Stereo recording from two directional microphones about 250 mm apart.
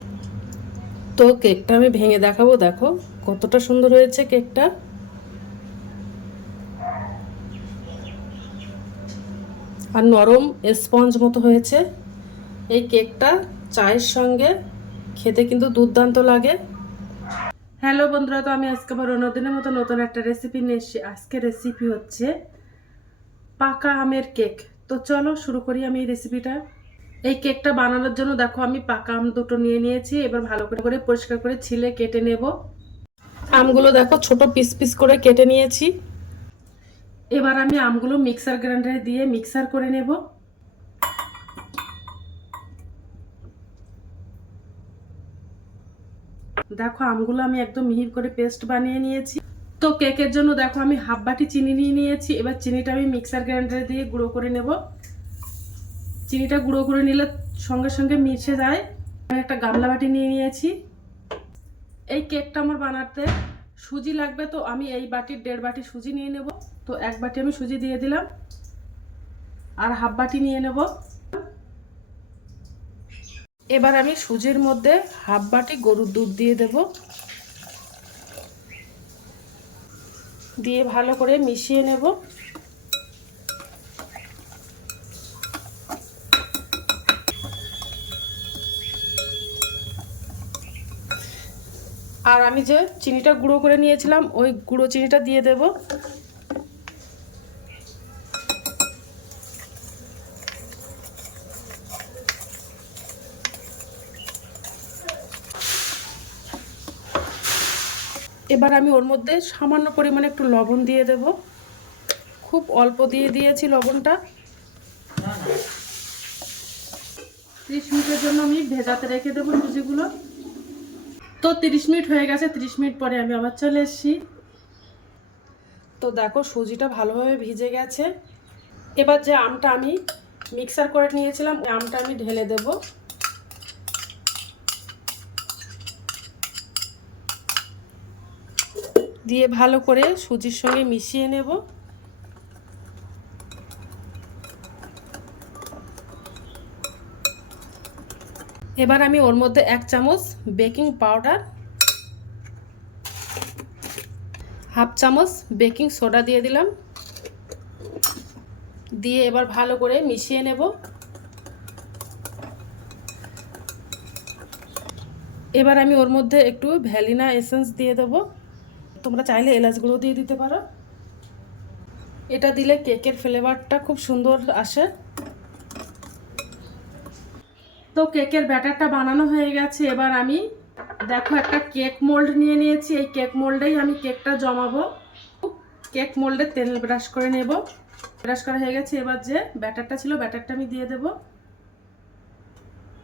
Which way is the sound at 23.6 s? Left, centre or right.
Centre.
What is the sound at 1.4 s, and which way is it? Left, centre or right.
A woman's voice, left.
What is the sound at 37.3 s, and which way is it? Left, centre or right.
Speech, centre.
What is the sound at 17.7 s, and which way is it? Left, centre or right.
Speech, centre.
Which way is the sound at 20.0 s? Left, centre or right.
Centre.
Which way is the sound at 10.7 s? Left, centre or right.
Left.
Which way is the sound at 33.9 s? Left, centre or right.
Left.